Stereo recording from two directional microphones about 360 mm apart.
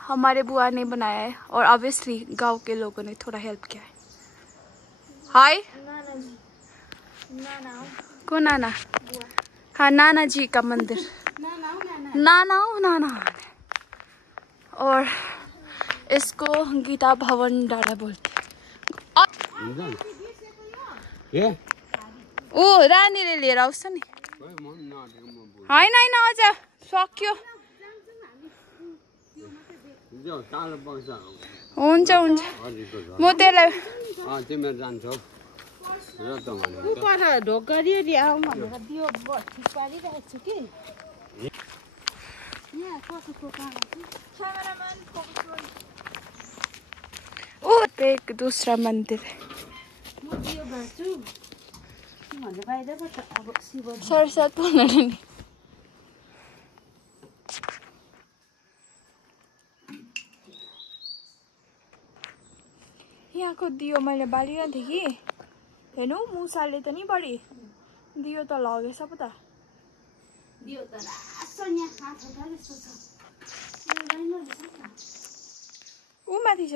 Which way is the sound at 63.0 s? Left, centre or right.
Left.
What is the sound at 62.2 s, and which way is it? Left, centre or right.
Walk, centre.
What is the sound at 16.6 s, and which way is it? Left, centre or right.
A child's voice, centre.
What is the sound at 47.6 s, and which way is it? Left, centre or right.
Speech, centre.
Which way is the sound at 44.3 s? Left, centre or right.
Centre.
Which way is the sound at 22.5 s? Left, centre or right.
Centre.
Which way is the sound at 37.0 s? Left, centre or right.
Left.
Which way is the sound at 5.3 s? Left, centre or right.
Centre.